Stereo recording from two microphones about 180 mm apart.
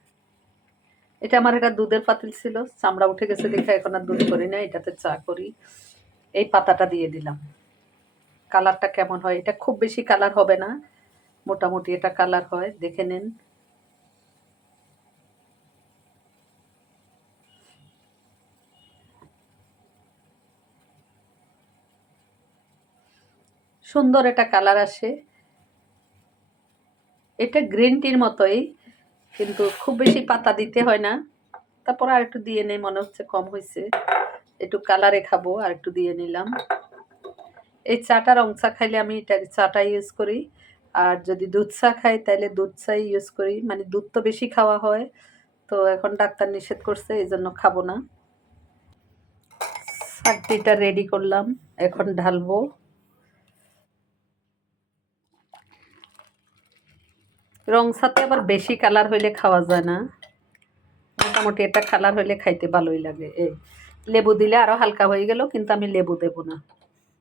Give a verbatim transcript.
এটা আমার একটা দুধের পাতিল ছিল, চামড়া উঠে গেছে দেখে এখন আর দুধ করি না, এটাতে চা করি। এই পাতাটা দিয়ে দিলাম, কালারটা কেমন হয়। এটা খুব বেশি কালার হবে না, মোটামুটি এটা কালার হয়, দেখে নেন। সুন্দর একটা কালার আসে। এটা গ্রিন টির মতোই, কিন্তু খুব বেশি পাতা দিতে হয় না। তারপর আর একটু দিয়ে নেই, মনে হচ্ছে কম হয়েছে, একটু কালারে খাবো, আর একটু দিয়ে নিলাম। এই চাটা রং চা খাইলে আমি এটা চাটা ইউজ করি, আর যদি দুধ চা খাই তাহলে দুধ চা ইউজ করি। মানে দুধ তো বেশি খাওয়া হয়, তো এখন ডাক্তার নিষেধ করছে, এই জন্য খাবো না। চাটনিটা রেডি করলাম, এখন ঢালবো। রং চাতে আবার বেশি কালার হইলে খাওয়া যায় না, মোটামুটি এটা কালার হইলে খাইতে ভালোই লাগে। এই লেবু দিলে আরও হালকা হয়ে গেল, কিন্তু আমি লেবু দেব না।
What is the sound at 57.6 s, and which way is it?
Speech, 5° right (ahead or behind).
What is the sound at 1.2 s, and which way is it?
Speech, 10° right (ahead or behind).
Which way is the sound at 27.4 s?
15° right (ahead or behind).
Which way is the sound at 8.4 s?
15° right (ahead or behind).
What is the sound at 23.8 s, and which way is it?
Speech, 15° right (ahead or behind).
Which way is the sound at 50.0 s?
15° right (ahead or behind).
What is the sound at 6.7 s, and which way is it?
Speech, 10° right (ahead or behind).